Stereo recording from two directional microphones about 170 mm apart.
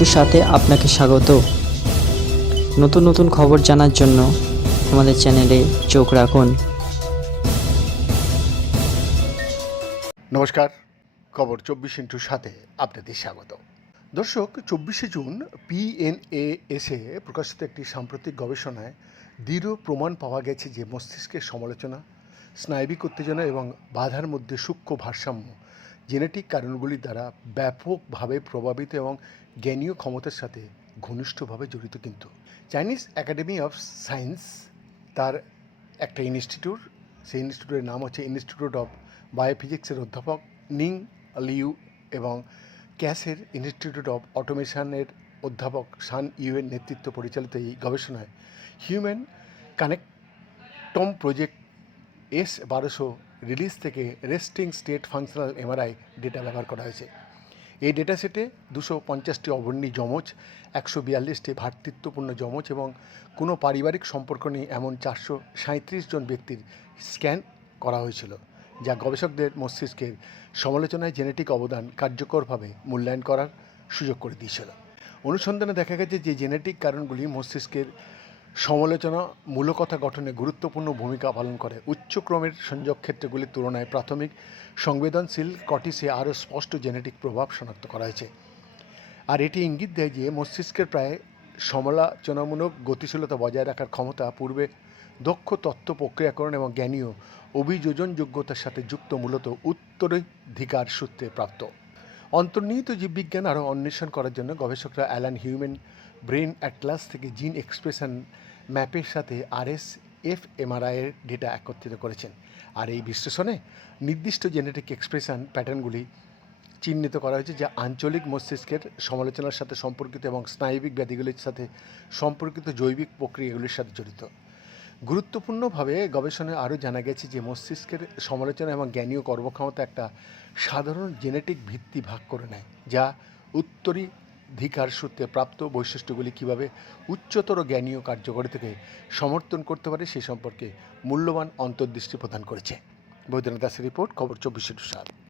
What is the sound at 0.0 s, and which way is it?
Speech, centre (ahead or behind).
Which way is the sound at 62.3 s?
25° left (ahead or behind).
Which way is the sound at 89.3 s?
40° left (ahead or behind).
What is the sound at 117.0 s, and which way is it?
Speech, 30° left (ahead or behind).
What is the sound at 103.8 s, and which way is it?
Speech, 30° left (ahead or behind).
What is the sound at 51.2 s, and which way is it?
Speech, 25° left (ahead or behind).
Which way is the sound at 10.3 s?
30° left (ahead or behind).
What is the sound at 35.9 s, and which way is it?
Speech, 30° left (ahead or behind).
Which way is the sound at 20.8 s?
20° left (ahead or behind).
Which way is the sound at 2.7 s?
Centre (ahead or behind).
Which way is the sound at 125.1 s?
30° left (ahead or behind).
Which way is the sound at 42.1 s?
25° left (ahead or behind).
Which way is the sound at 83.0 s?
30° left (ahead or behind).